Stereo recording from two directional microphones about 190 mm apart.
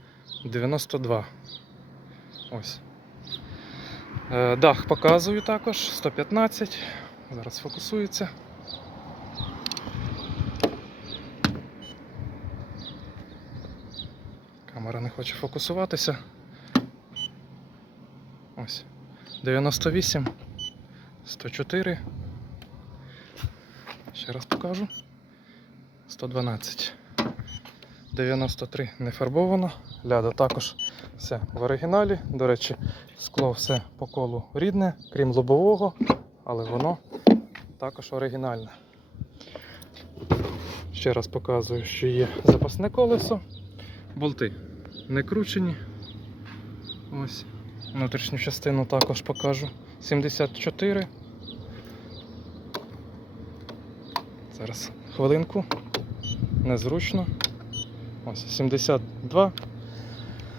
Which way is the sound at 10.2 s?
45° left (ahead or behind).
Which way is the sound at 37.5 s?
10° left (ahead or behind).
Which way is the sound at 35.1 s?
15° left (ahead or behind).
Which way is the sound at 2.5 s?
Centre (ahead or behind).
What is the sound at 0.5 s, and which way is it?
Speech, centre (ahead or behind).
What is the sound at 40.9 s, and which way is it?
Speech, 5° left (ahead or behind).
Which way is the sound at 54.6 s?
Centre (ahead or behind).